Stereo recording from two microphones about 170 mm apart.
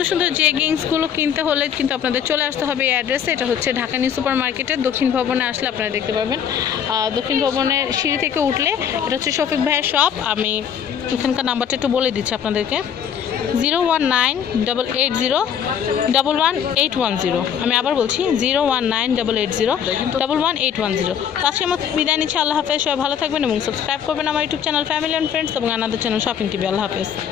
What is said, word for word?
সুন্দর জেগিংসগুলো কিনতে হলে কিন্তু আপনাদের চলে আসতে হবে এই অ্যাড্রেসে। এটা হচ্ছে ঢাকা নিউ সুপার মার্কেটের দক্ষিণ ভবনে আসলে আপনারা দেখতে পাবেন। দক্ষিণ ভবনের সিঁড়ি থেকে উঠলে এটা হচ্ছে শফিক ভাইয়ের শপ। আমি এখানকার নাম্বারটা একটু বলে দিচ্ছি আপনাদেরকে, zero one nine double eight zero double one eight one zero. আমি আবার বলছি zero one nine double eight zero double one eight one zero. তো আজকে আমার বিদায় নিচ্ছি। আল্লাহ হাফেজ। সবাই ভালো থাকবেন এবং সাবস্ক্রাইব করবেন আমার YouTube channel family and friends এবং আনাদার চ্যানেল শপিং টিভি। আল্লাহ হাফেজ।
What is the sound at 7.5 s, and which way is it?
Speech, 20° right (ahead or behind).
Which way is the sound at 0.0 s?
10° right (ahead or behind).